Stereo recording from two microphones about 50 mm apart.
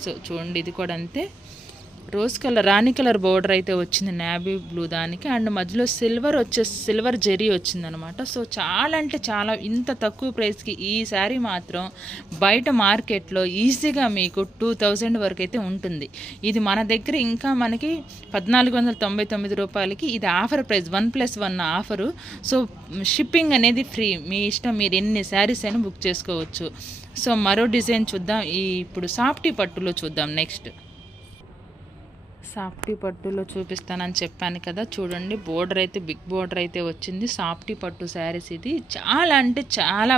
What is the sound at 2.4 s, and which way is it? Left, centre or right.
Speech, centre.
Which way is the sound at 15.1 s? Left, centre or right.
Centre.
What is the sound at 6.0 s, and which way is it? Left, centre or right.
Speech, centre.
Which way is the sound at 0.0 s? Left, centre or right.
Centre.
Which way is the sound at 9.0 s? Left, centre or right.
Centre.